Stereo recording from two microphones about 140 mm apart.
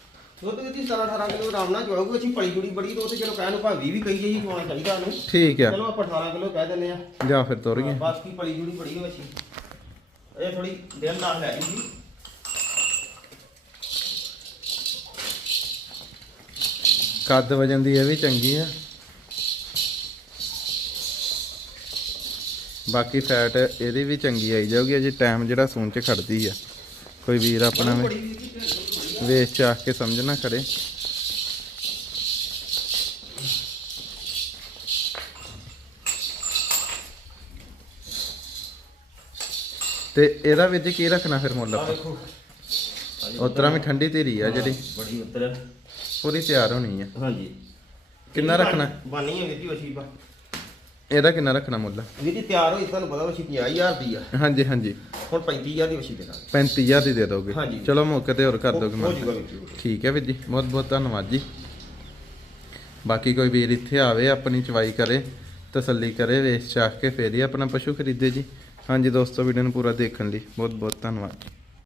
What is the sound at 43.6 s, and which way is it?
Speech, 25° left (ahead or behind).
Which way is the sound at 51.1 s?
25° left (ahead or behind).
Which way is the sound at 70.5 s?
10° left (ahead or behind).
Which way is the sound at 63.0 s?
30° left (ahead or behind).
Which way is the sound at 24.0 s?
20° left (ahead or behind).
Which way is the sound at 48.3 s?
25° left (ahead or behind).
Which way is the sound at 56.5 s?
15° left (ahead or behind).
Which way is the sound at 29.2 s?
20° left (ahead or behind).